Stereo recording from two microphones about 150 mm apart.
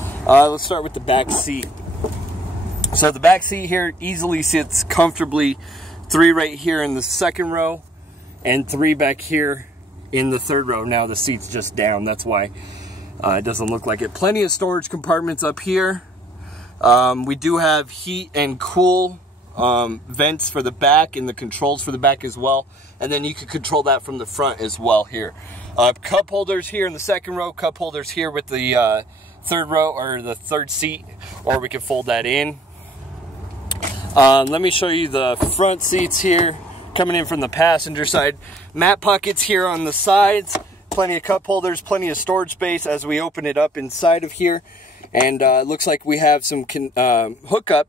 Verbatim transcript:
Uh, let's start with the back seat. So the back seat here easily sits comfortably, three right here in the second row and three back here in the third row. Now the seat's just down, that's why uh, it doesn't look like it. Plenty of storage compartments up here. Um, we do have heat and cool um, vents for the back and the controls for the back as well. And then you can control that from the front as well here. Uh, cup holders here in the second row, cup holders here with the uh, third row or the third seat, or we can fold that in. Uh, let me show you the front seats here coming in from the passenger side. Mat pockets here on the sides, plenty of cup holders, plenty of storage space as we open it up inside of here. And uh, it looks like we have some con uh, hookup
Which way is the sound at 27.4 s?
Centre (ahead or behind).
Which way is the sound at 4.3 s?
Centre (ahead or behind).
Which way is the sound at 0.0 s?
10° left (ahead or behind).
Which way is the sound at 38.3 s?
10° left (ahead or behind).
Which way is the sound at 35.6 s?
50° left (ahead or behind).